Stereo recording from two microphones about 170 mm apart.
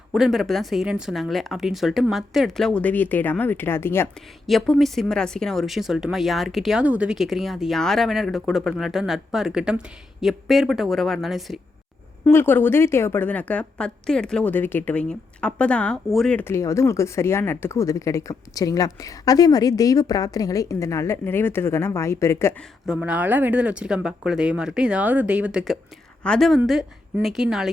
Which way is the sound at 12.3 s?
15° left (ahead or behind).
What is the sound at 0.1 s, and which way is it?
Speech, centre (ahead or behind).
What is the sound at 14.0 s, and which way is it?
A woman's voice, 5° left (ahead or behind).